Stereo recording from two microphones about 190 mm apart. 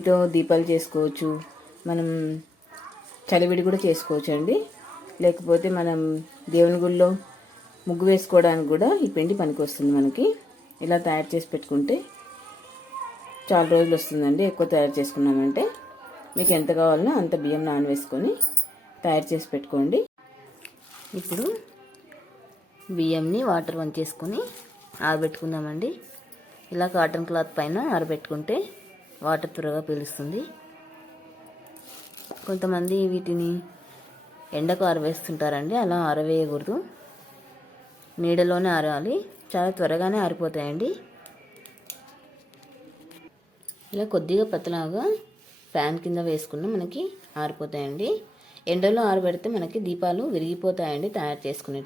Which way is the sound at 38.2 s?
5° left (ahead or behind).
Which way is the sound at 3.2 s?
15° left (ahead or behind).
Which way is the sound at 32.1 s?
10° left (ahead or behind).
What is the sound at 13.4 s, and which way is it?
Speech, 20° left (ahead or behind).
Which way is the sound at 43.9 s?
5° right (ahead or behind).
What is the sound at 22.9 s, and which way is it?
A woman's voice, 5° left (ahead or behind).